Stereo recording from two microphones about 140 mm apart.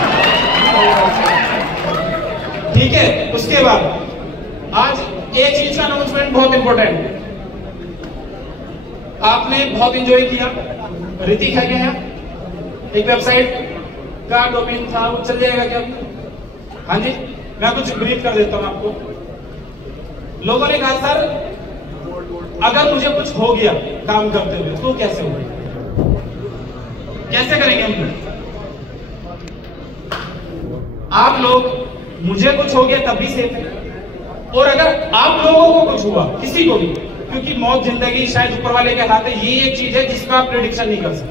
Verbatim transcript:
ठीक है, उसके बाद आज एक चीज का अनाउंसमेंट बहुत इंपॉर्टेंट। आपने बहुत एंजॉय किया, ऋतिक है क्या? एक वेबसाइट का डोमेन था, वो चल जाएगा क्या? हाँ जी, मैं कुछ ब्रीफ कर देता हूं आपको। लोगों ने कहा सर अगर मुझे कुछ हो गया काम करते हुए तो कैसे होगा, कैसे करेंगे हम? आप लोग, मुझे कुछ हो गया तब भी सेफ है, और अगर आप लोगों को कुछ हुआ, किसी को भी, क्योंकि मौत जिंदगी शायद ऊपर वाले के हाथ है, ये एक चीज है जिसका आप प्रेडिक्शन नहीं कर सकते।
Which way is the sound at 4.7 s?
20° right (ahead or behind).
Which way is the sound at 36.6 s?
20° right (ahead or behind).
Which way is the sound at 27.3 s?
20° right (ahead or behind).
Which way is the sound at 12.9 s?
20° right (ahead or behind).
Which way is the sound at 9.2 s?
20° right (ahead or behind).